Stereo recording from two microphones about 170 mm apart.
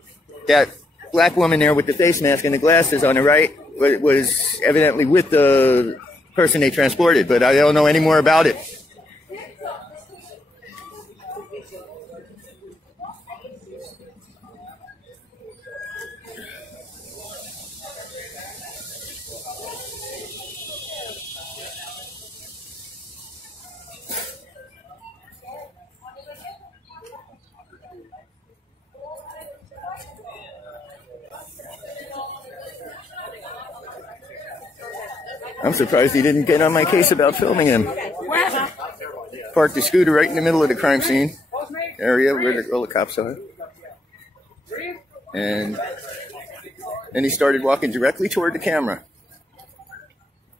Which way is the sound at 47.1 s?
5° right (ahead or behind).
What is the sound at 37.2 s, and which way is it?
Speech, 30° left (ahead or behind).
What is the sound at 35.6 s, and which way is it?
Speech, 20° left (ahead or behind).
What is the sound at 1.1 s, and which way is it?
Speech, centre (ahead or behind).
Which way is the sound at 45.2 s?
Centre (ahead or behind).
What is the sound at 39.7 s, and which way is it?
Speech, centre (ahead or behind).